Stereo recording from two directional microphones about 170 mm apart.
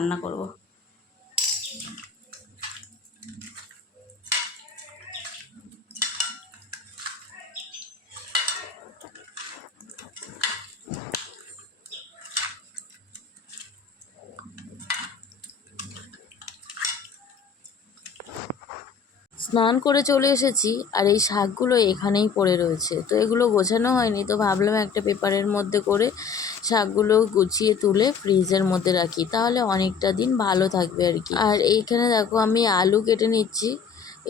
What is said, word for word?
রান্না করব। স্নান করে চলে এসেছি আর এই শাকগুলো এখানেই পড়ে রয়েছে, তো এগুলো গোছানো হয়নি, তো ভাবলাম একটা পেপারের মধ্যে করে শাকগুলো গুছিয়ে তুলে ফ্রিজের মধ্যে রাখি, তাহলে অনেকটা দিন ভালো থাকবে আর কি। আর এইখানে দেখো আমি আলু কেটে নিচ্ছি,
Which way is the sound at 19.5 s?
25° left (ahead or behind).